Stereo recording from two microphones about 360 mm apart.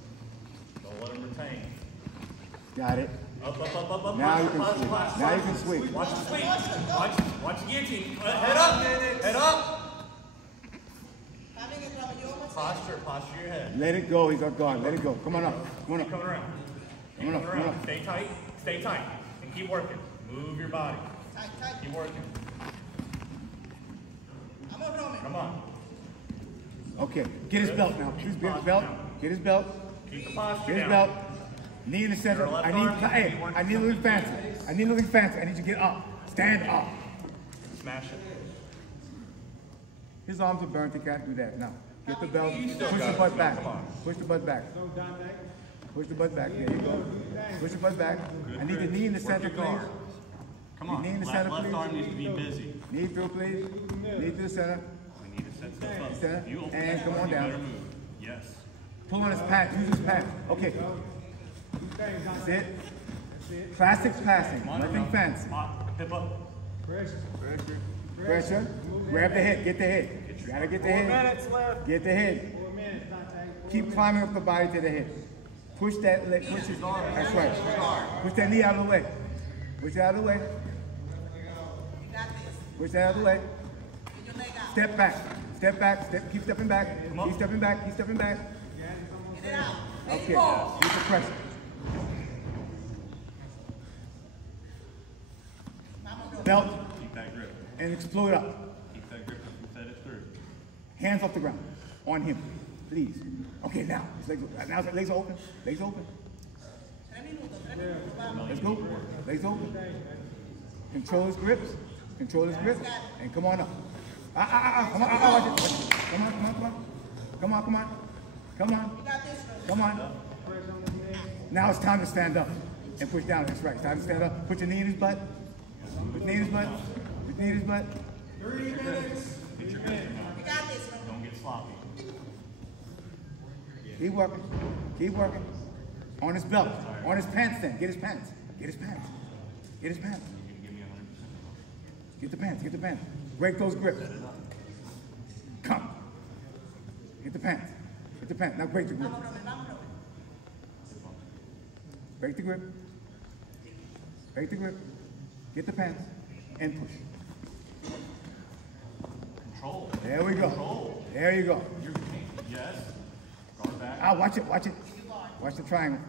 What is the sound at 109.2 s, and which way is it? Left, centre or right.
A man's voice, right.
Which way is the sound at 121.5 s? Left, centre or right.
Right.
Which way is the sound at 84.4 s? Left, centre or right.
Right.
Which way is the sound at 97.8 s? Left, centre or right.
Right.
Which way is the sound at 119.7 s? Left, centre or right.
Right.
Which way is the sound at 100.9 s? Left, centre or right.
Right.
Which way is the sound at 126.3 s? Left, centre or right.
Right.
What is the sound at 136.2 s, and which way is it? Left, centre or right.
A man's voice, right.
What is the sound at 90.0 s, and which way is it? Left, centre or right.
A man's voice, right.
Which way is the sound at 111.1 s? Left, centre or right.
Right.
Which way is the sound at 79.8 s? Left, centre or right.
Right.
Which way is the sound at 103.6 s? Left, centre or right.
Right.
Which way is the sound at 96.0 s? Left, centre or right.
Right.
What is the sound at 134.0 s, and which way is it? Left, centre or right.
A man's voice, right.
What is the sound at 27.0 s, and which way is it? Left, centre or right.
A man's voice, right.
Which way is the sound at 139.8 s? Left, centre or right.
Right.